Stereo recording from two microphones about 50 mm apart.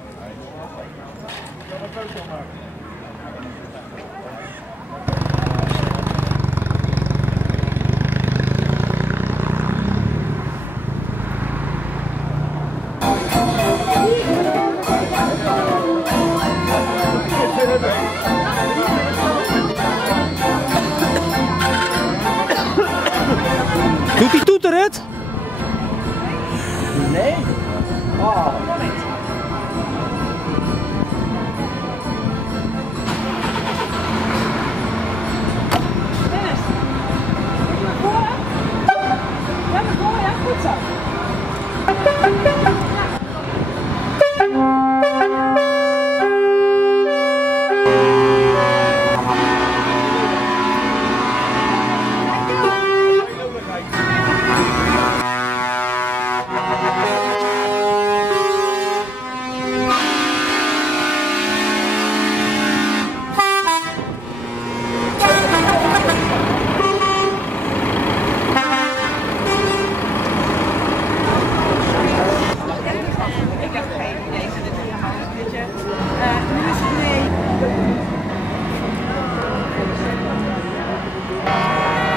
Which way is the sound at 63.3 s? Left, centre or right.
Right.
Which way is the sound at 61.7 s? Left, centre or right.
Right.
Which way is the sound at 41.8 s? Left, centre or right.
Left.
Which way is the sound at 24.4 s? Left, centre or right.
Centre.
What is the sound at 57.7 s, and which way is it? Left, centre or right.
Music, right.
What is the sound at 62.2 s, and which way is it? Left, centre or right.
Vehicle, centre.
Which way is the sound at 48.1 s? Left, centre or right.
Centre.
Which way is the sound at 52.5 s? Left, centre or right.
Left.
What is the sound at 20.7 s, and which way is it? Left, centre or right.
Music, right.